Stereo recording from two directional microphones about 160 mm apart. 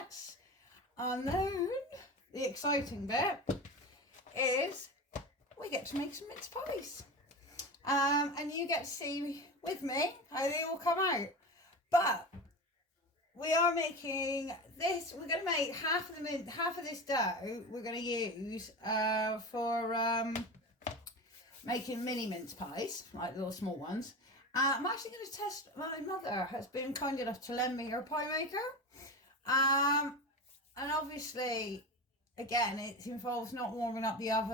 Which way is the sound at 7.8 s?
25° left (ahead or behind).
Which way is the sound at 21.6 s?
20° left (ahead or behind).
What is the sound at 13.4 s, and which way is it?
A woman's voice, 20° left (ahead or behind).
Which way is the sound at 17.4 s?
25° left (ahead or behind).